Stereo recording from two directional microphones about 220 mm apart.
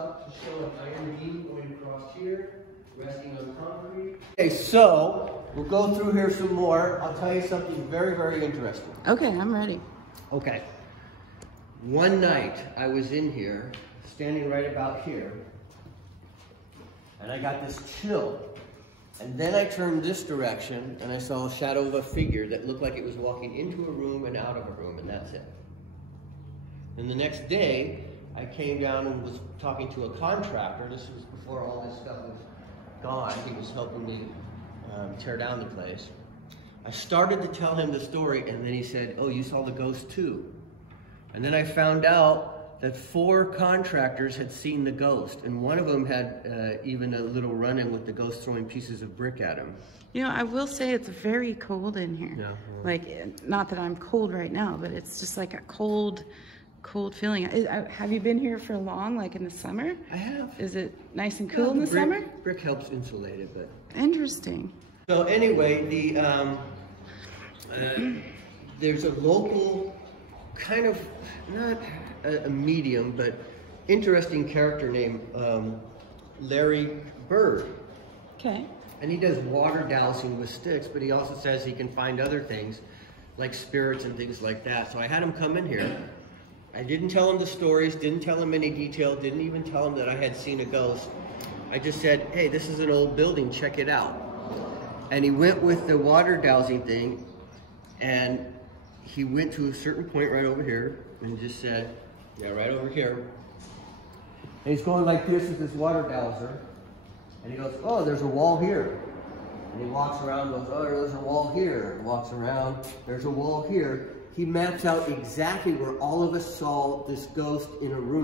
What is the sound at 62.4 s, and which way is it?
A man's voice, 45° right (ahead or behind).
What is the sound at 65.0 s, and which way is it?
Speech, 30° right (ahead or behind).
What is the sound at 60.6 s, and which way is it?
Speech, 5° right (ahead or behind).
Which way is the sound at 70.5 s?
40° right (ahead or behind).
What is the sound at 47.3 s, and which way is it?
A man's voice, 45° right (ahead or behind).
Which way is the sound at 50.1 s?
Centre (ahead or behind).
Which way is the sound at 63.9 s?
15° right (ahead or behind).